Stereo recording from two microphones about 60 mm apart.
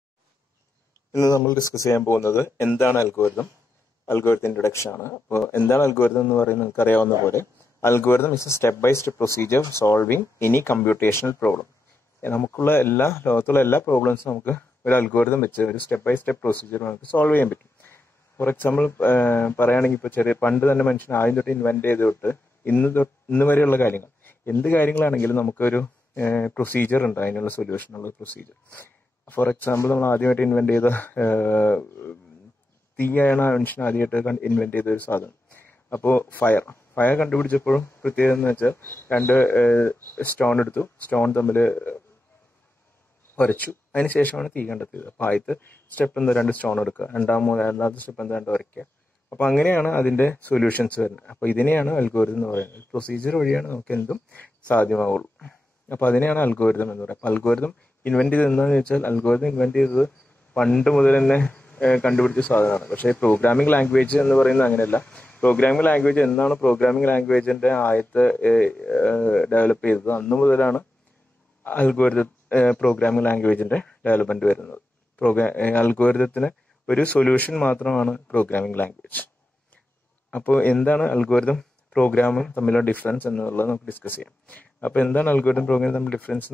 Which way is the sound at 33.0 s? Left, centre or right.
Left.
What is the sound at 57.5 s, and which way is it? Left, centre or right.
Speech, centre.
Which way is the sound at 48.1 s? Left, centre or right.
Centre.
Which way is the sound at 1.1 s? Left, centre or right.
Left.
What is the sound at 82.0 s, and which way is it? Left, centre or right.
A man's voice, left.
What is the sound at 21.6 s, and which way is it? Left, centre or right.
A man's voice, left.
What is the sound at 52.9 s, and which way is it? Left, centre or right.
Speech, left.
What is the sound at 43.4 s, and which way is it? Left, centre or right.
Speech, left.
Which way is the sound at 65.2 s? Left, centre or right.
Left.